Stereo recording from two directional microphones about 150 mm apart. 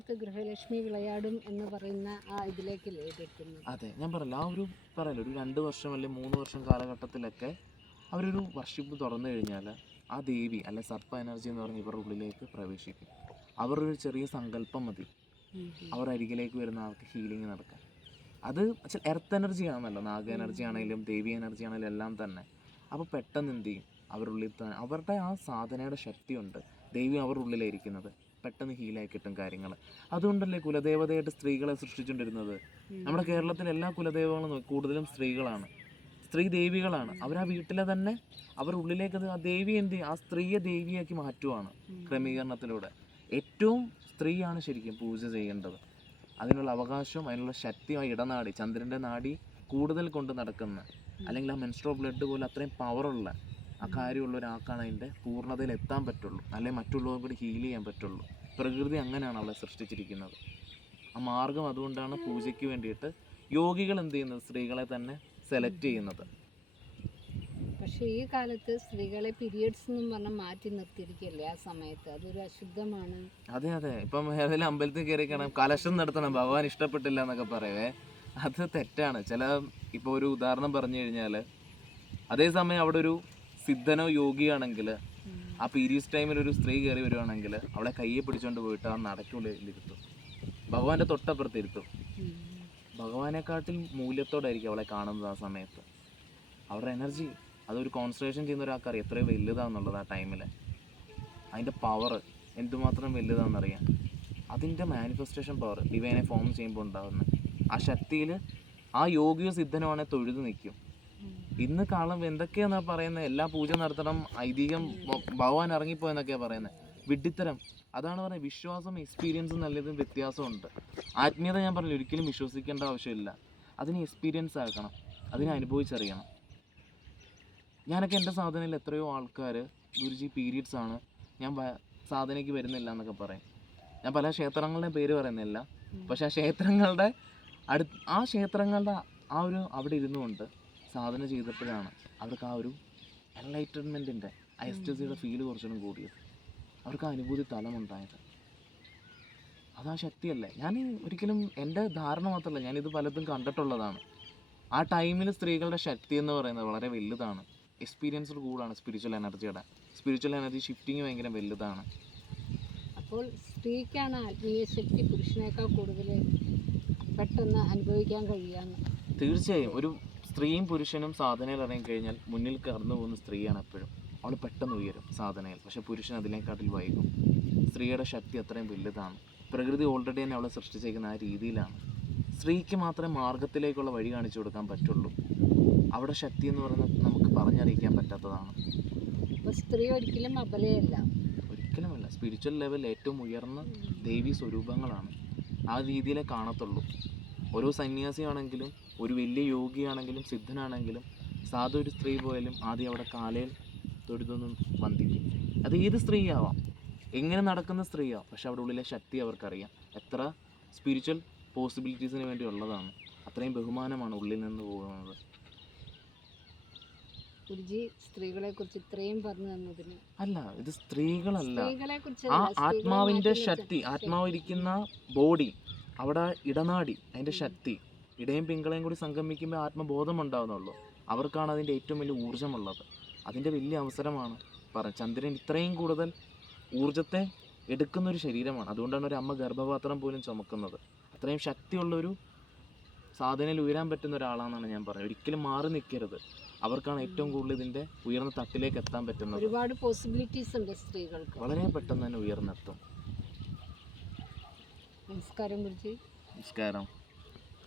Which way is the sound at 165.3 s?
35° right (ahead or behind).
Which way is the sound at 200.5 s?
5° right (ahead or behind).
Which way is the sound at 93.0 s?
5° right (ahead or behind).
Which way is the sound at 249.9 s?
45° right (ahead or behind).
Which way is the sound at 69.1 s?
40° right (ahead or behind).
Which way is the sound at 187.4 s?
Centre (ahead or behind).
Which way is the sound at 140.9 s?
5° right (ahead or behind).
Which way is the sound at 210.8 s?
Centre (ahead or behind).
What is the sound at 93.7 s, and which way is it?
Speech, 5° right (ahead or behind).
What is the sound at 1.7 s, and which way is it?
Speech, 10° right (ahead or behind).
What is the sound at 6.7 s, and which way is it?
Speech, centre (ahead or behind).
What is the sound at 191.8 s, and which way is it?
Speech, 5° right (ahead or behind).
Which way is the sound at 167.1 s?
30° right (ahead or behind).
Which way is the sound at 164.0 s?
35° right (ahead or behind).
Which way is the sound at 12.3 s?
5° right (ahead or behind).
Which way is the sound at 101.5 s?
5° right (ahead or behind).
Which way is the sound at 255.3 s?
30° right (ahead or behind).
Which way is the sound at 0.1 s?
50° right (ahead or behind).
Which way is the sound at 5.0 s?
25° left (ahead or behind).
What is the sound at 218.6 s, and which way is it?
Speech, 35° right (ahead or behind).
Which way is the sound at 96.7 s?
5° right (ahead or behind).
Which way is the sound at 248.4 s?
15° right (ahead or behind).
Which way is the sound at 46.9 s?
5° right (ahead or behind).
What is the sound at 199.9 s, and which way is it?
Speech, 10° left (ahead or behind).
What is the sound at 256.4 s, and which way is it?
Speech, centre (ahead or behind).